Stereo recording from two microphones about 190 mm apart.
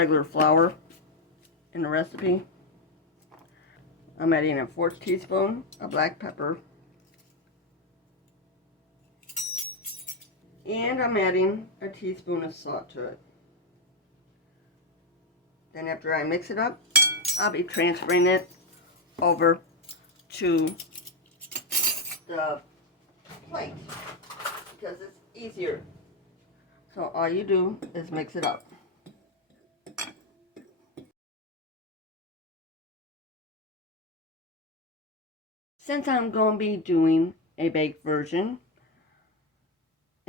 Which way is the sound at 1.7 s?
65° left (ahead or behind).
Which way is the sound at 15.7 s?
55° left (ahead or behind).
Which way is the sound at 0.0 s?
55° left (ahead or behind).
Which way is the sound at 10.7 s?
65° left (ahead or behind).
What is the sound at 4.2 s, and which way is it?
Speech, 65° left (ahead or behind).